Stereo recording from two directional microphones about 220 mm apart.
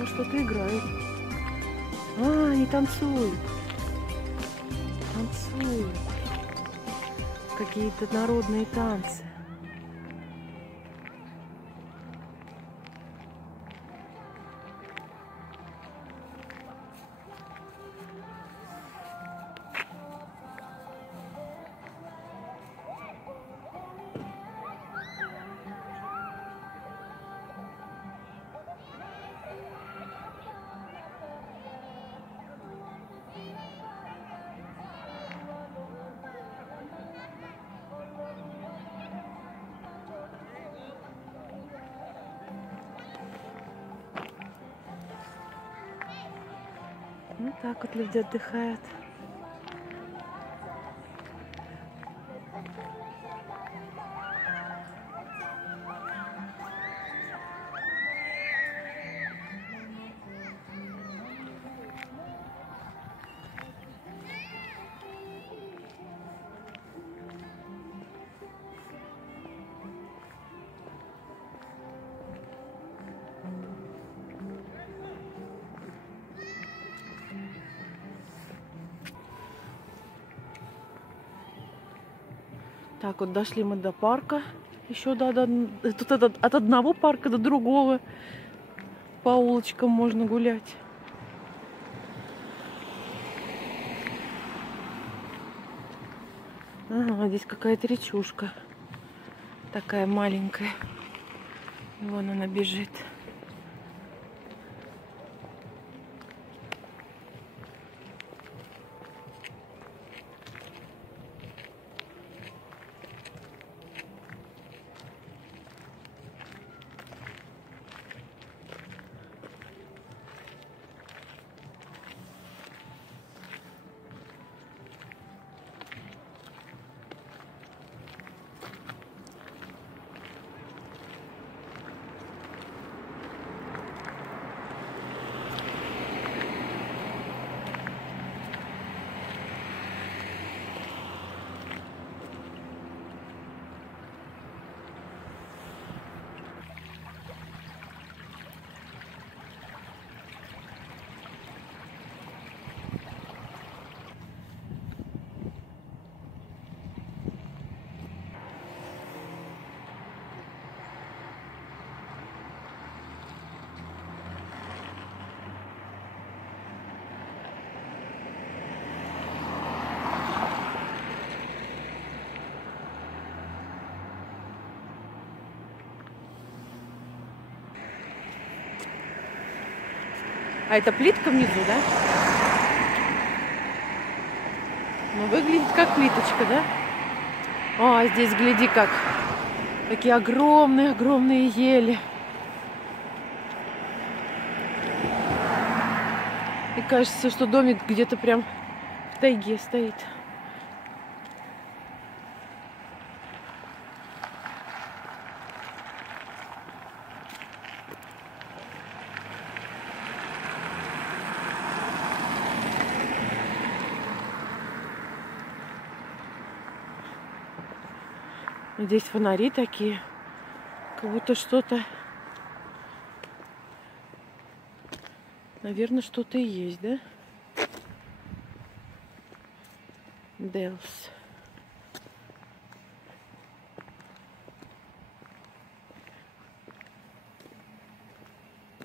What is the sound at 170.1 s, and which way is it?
Boat, 20° right (ahead or behind).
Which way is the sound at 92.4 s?
25° right (ahead or behind).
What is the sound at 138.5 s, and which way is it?
Vehicle, 35° right (ahead or behind).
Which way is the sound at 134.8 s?
20° right (ahead or behind).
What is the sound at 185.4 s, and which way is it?
Speech, 30° right (ahead or behind).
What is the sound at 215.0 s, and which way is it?
Vehicle, 15° right (ahead or behind).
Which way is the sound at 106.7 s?
5° right (ahead or behind).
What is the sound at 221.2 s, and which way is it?
Speech, 5° left (ahead or behind).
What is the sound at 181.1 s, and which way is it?
Speech, 35° right (ahead or behind).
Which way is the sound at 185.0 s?
35° right (ahead or behind).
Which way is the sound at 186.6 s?
35° left (ahead or behind).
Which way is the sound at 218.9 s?
5° left (ahead or behind).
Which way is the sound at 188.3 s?
25° left (ahead or behind).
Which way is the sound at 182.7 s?
35° left (ahead or behind).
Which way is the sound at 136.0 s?
40° right (ahead or behind).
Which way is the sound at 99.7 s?
Centre (ahead or behind).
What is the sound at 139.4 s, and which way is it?
Vehicle, 45° right (ahead or behind).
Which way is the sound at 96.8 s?
10° left (ahead or behind).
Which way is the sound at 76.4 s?
40° left (ahead or behind).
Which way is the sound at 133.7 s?
5° right (ahead or behind).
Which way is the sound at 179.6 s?
35° right (ahead or behind).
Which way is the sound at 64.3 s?
35° left (ahead or behind).